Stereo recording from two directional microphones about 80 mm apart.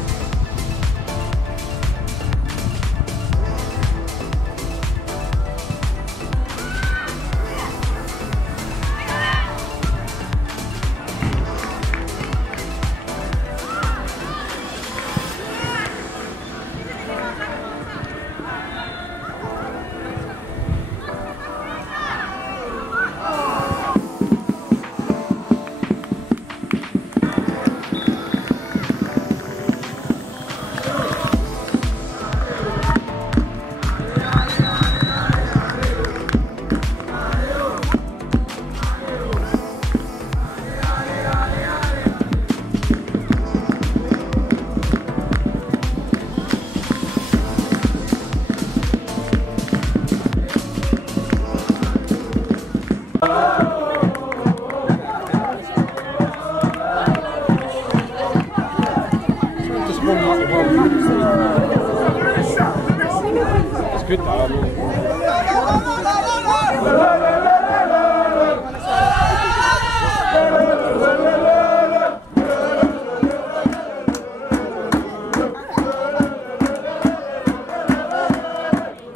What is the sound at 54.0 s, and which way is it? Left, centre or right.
Music, left.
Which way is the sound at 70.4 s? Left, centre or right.
Left.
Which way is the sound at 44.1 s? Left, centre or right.
Right.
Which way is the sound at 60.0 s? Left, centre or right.
Left.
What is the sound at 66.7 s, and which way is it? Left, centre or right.
Chant, left.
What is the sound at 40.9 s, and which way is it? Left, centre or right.
Music, right.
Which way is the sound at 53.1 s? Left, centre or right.
Left.